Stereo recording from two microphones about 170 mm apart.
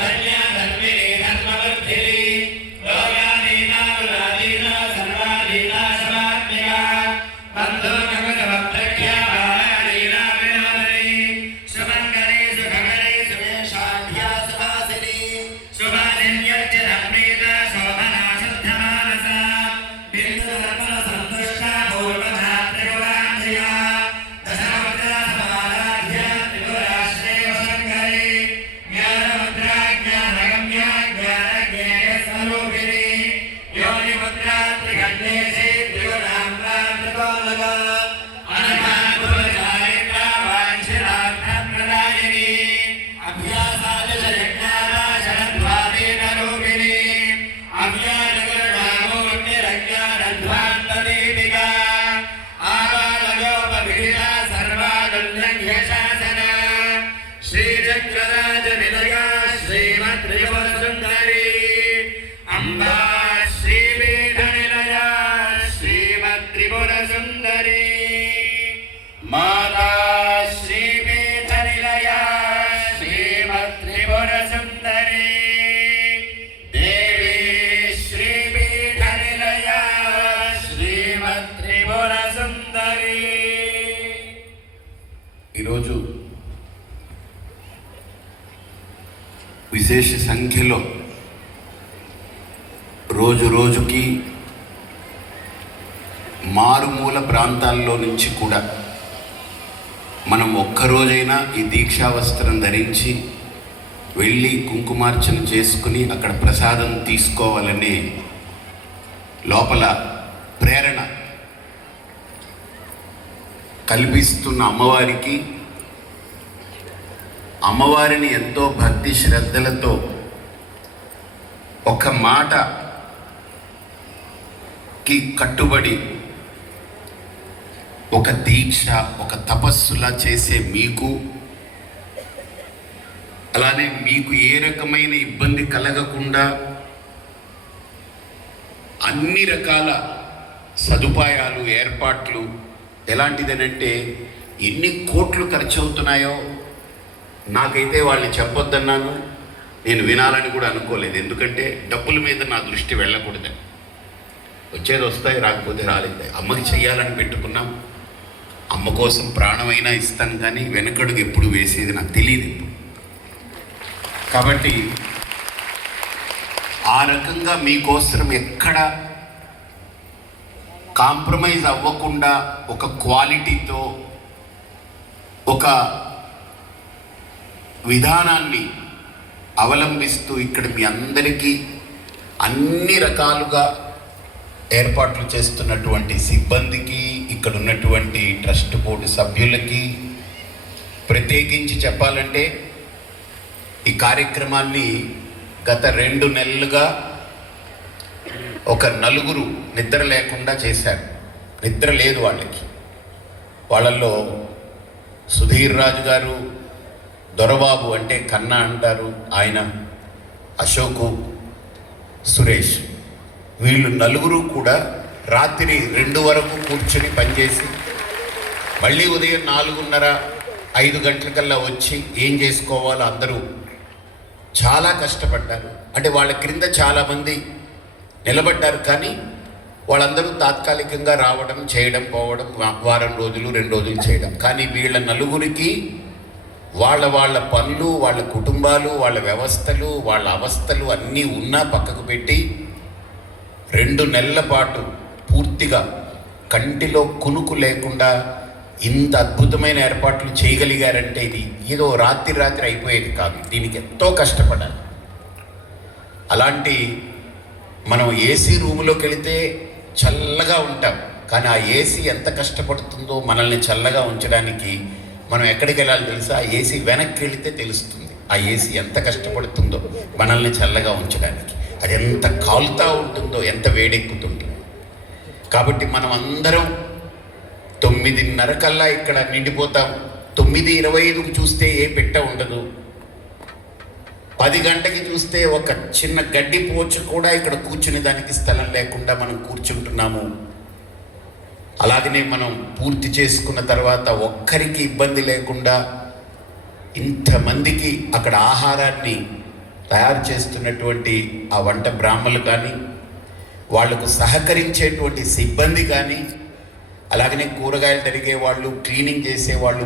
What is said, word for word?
ఈరోజు విశేష సంఖ్యలో రోజు రోజుకి మారుమూల ప్రాంతాల్లో నుంచి కూడా మనం ఒక్కరోజైనా ఈ దీక్షా వస్త్రం ధరించి వెళ్ళి కుంకుమార్చన చేసుకుని అక్కడ ప్రసాదం తీసుకోవాలనే లోపల ప్రేరణ కల్పిస్తున్న అమ్మవారికి, అమ్మవారిని ఎంతో భక్తి శ్రద్ధలతో ఒక మాటకి కట్టుబడి ఒక దీక్ష, ఒక తపస్సులా చేసే మీకు, అలానే మీకు ఏ రకమైన ఇబ్బంది కలగకుండా అన్ని రకాల సదుపాయాలు, ఏర్పాట్లు ఎలాంటిదనంటే ఎన్ని కోట్లు ఖర్చు అవుతున్నాయో నాకైతే వాళ్ళని చెప్పొద్దన్నాను, నేను వినాలని కూడా అనుకోలేదు. ఎందుకంటే డబ్బుల మీద నా దృష్టి వెళ్ళకూడదు. వచ్చేది వస్తాయి, రాకపోతే రాలేదు. అమ్మకి చెయ్యాలని పెట్టుకున్నాం, అమ్మ కోసం ప్రాణమైనా ఇస్తాను, కానీ వెనకడుగు ఎప్పుడు వేసేది నాకు తెలియదు ఇప్పుడు. కాబట్టి ఆ రకంగా మీకోసం ఎక్కడ కాంప్రమైజ్ అవ్వకుండా ఒక క్వాలిటీతో ఒక విధానాన్ని అవలంబిస్తూ ఇక్కడ మీ అందరికీ అన్ని రకాలుగా ఏర్పాట్లు చేస్తున్నటువంటి సిబ్బందికి, ఇక్కడ ఉన్నటువంటి ట్రస్ట్ బోర్డు సభ్యులకి ప్రత్యేకించి చెప్పాలంటే ఈ కార్యక్రమాన్ని గత రెండు నెలలుగా ఒక నలుగురు నిద్ర లేకుండా చేశారు. నిద్ర లేదు వాళ్ళకి. వాళ్ళల్లో సుధీర్ రాజు గారు, దొరబాబు అంటే కన్నా అంటారు ఆయన, అశోకు, సురేష్, వీళ్ళు నలుగురు కూడా రాత్రి రెండు వరకు కూర్చొని పనిచేసి మళ్ళీ ఉదయం నాలుగున్నర ఐదు గంటలకల్లా వచ్చి ఏం చేసుకోవాలో అందరూ చాలా కష్టపడ్డారు. అంటే వాళ్ళ క్రింద చాలామంది నిలబడ్డారు, కానీ వాళ్ళందరూ తాత్కాలికంగా రావడం, చేయడం, పోవడం, వారం రోజులు రెండు రోజులు చేయడం. కానీ వీళ్ళ నలుగురికి వాళ్ళ వాళ్ళ పనులు, వాళ్ళ కుటుంబాలు, వాళ్ళ వ్యవస్థలు, వాళ్ళ అవస్థలు అన్నీ ఉన్నా పక్కకు పెట్టి రెండు నెలల పాటు పూర్తిగా కంటిలో కునుకు లేకుండా ఇంత అద్భుతమైన ఏర్పాట్లు చేయగలిగారంటే ఇది ఏదో రాత్రి రాత్రి అయిపోయేది కాదు. దీనికి ఎంతో కష్టపడాలి. అలాంటి మనం ఏసీ రూములోకి వెళితే చల్లగా ఉంటాం, కానీ ఆ ఏసీ ఎంత కష్టపడుతుందో మనల్ని చల్లగా ఉంచడానికి మనం ఎక్కడికి వెళ్ళాలి తెలుసా? ఏసీ వెనక్కి వెళితే తెలుస్తుంది ఆ ఏసీ ఎంత కష్టపడుతుందో మనల్ని చల్లగా ఉంచడానికి. అది ఎంత కాలుతూ ఉంటుందో, ఎంత వేడెక్కుతుందో. కాబట్టి మనం అందరం తొమ్మిదిన్నర కల్లా ఇక్కడ నిండిపోతాం. తొమ్మిది ఇరవై ఐదుకు చూస్తే ఏ పెట్ట ఉండదు. పది గంటకి చూస్తే ఒక చిన్న గడ్డి పోచు కూడా ఇక్కడ కూర్చునే దానికి స్థలం లేకుండా మనం కూర్చుంటున్నాము. అలాగనే మనం పూర్తి చేసుకున్న తర్వాత ఒక్కరికి ఇబ్బంది లేకుండా ఇంతమందికి అక్కడ ఆహారాన్ని తయారు చేస్తున్నటువంటి ఆ వంట బ్రాహ్మణులు కానీ, వాళ్లకు సహకరించేటువంటి సిబ్బంది కానీ, అలాగనే కూరగాయలు తరిగే వాళ్ళు, క్లీనింగ్ చేసేవాళ్ళు,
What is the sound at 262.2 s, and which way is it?
A man's voice, 40° left (ahead or behind).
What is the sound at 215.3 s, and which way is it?
A man's voice, 45° left (ahead or behind).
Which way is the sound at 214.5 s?
45° left (ahead or behind).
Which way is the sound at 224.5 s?
35° left (ahead or behind).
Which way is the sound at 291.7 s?
35° left (ahead or behind).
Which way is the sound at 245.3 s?
40° left (ahead or behind).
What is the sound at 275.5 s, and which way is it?
A man's voice, 35° left (ahead or behind).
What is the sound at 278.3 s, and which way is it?
A man's voice, 35° left (ahead or behind).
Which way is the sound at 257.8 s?
40° left (ahead or behind).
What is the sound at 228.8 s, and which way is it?
A man's voice, 30° left (ahead or behind).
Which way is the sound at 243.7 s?
40° left (ahead or behind).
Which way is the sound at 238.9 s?
35° left (ahead or behind).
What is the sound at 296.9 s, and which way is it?
A man's voice, 40° left (ahead or behind).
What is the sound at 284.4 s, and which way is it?
A man's voice, 35° left (ahead or behind).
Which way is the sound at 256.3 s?
40° left (ahead or behind).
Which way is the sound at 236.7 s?
30° left (ahead or behind).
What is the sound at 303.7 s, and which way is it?
A man's voice, 40° left (ahead or behind).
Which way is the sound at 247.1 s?
40° left (ahead or behind).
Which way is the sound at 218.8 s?
40° left (ahead or behind).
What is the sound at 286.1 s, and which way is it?
A man's voice, 40° left (ahead or behind).